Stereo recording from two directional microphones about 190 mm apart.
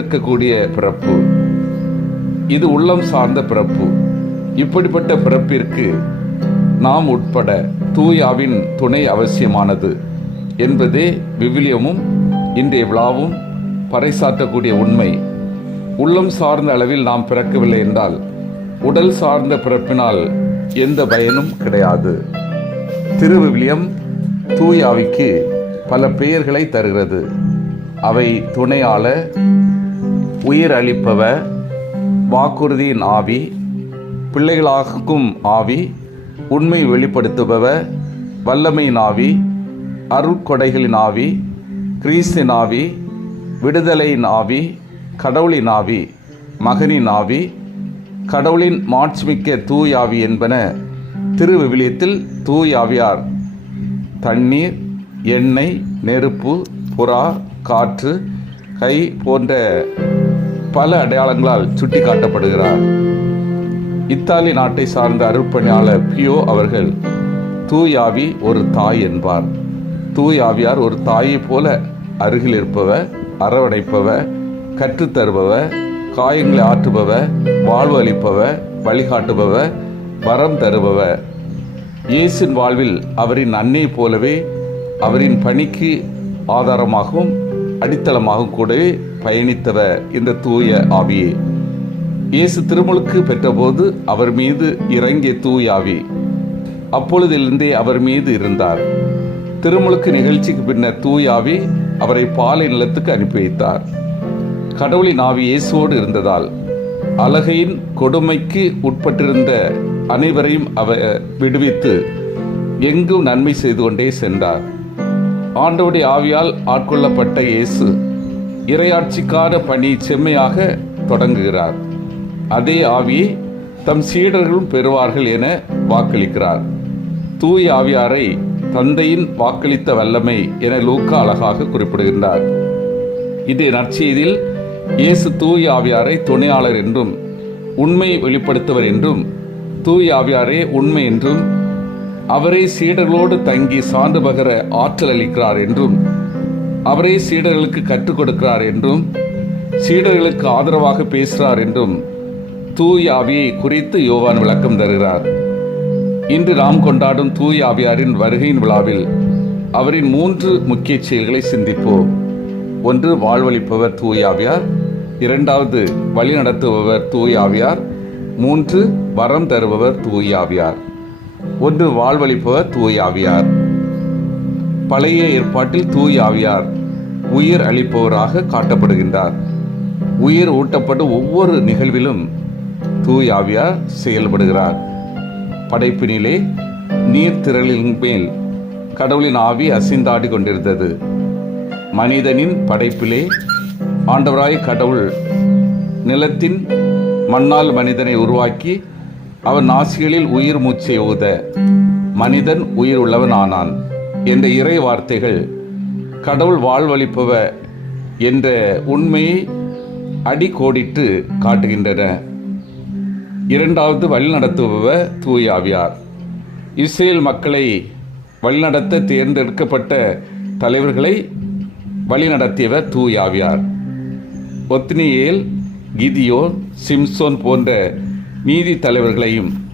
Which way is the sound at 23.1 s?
15° left (ahead or behind).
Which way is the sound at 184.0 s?
25° left (ahead or behind).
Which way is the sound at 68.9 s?
20° left (ahead or behind).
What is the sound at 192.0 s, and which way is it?
Speech, 25° left (ahead or behind).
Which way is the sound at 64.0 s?
20° left (ahead or behind).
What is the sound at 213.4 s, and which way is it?
Speech, 30° left (ahead or behind).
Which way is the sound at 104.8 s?
25° left (ahead or behind).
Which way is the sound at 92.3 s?
25° left (ahead or behind).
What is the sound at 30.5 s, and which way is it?
Speech, 15° left (ahead or behind).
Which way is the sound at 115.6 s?
25° left (ahead or behind).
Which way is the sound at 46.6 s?
20° left (ahead or behind).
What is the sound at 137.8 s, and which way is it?
Speech, 25° left (ahead or behind).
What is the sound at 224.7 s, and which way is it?
Speech, 25° left (ahead or behind).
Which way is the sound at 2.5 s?
25° left (ahead or behind).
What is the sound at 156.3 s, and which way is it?
Speech, 30° left (ahead or behind).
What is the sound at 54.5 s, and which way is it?
Speech, 20° left (ahead or behind).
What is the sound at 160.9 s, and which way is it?
Speech, 30° left (ahead or behind).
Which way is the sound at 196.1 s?
25° left (ahead or behind).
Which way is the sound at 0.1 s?
25° left (ahead or behind).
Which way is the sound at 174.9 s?
25° left (ahead or behind).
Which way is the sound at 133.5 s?
25° left (ahead or behind).